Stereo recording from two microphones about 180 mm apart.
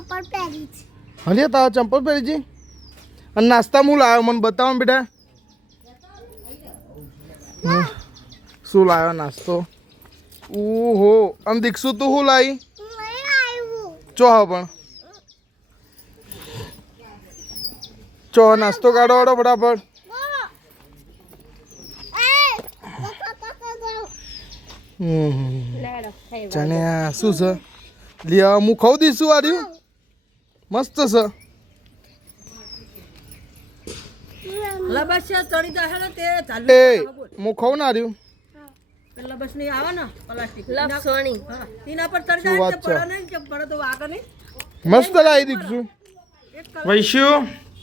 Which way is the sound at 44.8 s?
Centre (ahead or behind).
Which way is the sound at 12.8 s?
5° right (ahead or behind).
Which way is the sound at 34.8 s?
65° right (ahead or behind).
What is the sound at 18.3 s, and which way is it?
Speech, 5° right (ahead or behind).